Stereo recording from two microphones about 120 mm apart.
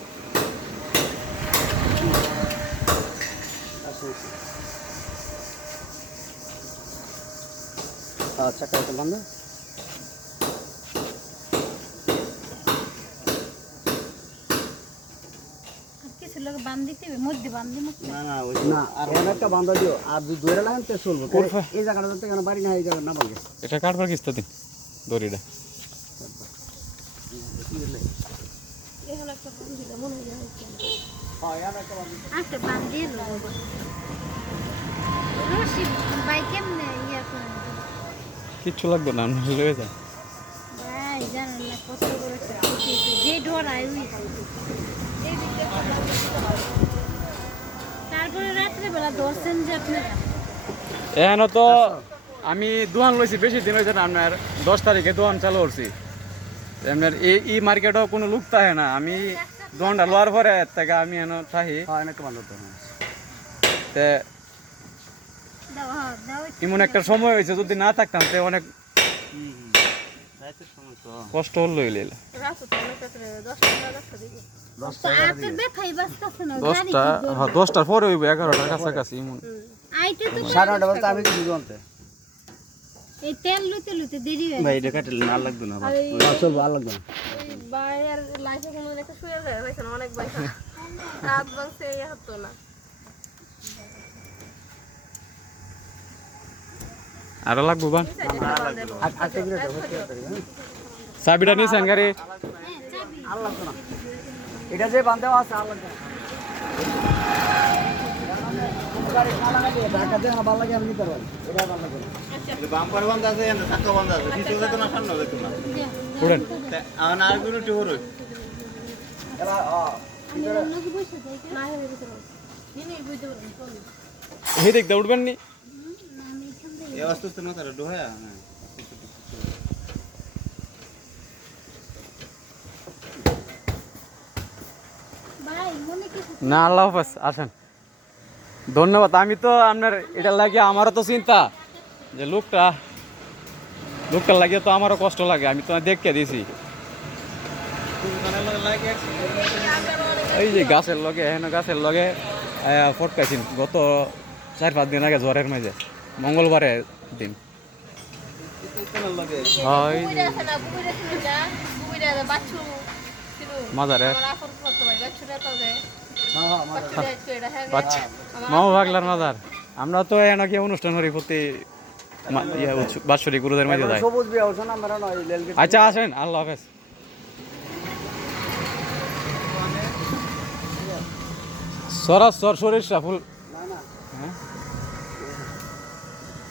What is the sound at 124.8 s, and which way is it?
Speech, 90° left.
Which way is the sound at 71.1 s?
25° right (ahead or behind).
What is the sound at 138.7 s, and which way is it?
Speech, 25° left (ahead or behind).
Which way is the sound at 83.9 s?
90° left.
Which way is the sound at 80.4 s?
Centre (ahead or behind).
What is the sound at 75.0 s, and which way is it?
Speech, 75° left (ahead or behind).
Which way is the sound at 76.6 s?
15° left (ahead or behind).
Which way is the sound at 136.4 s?
35° left (ahead or behind).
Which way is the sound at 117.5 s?
45° left (ahead or behind).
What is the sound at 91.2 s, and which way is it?
Speech, 10° left (ahead or behind).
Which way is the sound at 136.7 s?
15° left (ahead or behind).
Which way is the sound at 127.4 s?
45° left (ahead or behind).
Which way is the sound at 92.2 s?
35° left (ahead or behind).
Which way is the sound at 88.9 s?
35° left (ahead or behind).